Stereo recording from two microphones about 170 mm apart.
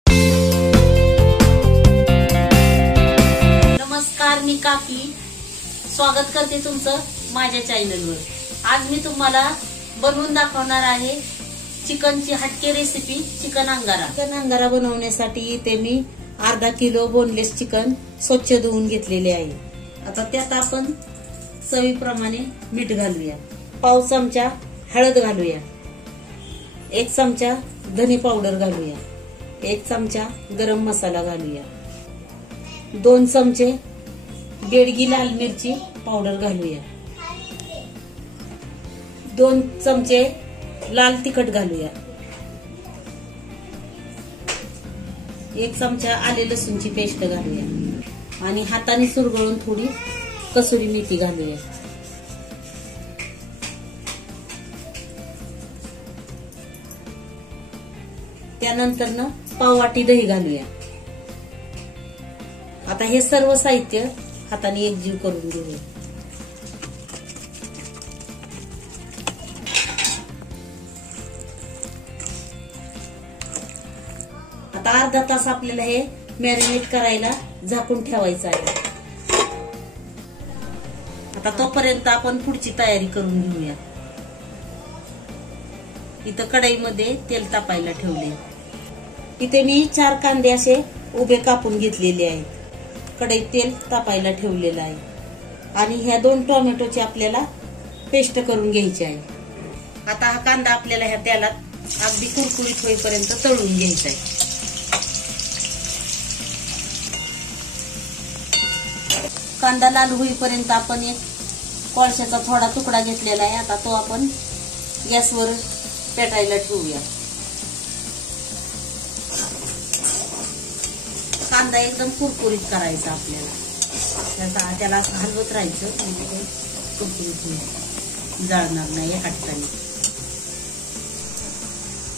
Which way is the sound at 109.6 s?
15° right (ahead or behind).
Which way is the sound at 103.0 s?
55° right (ahead or behind).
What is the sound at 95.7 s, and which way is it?
A woman's voice, 50° right (ahead or behind).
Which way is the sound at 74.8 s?
45° right (ahead or behind).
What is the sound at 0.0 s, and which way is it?
Music, centre (ahead or behind).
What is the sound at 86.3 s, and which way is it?
A woman's voice, 75° right (ahead or behind).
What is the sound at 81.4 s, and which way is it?
A woman's voice, 75° right (ahead or behind).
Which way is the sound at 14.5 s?
55° right (ahead or behind).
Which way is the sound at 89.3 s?
50° right (ahead or behind).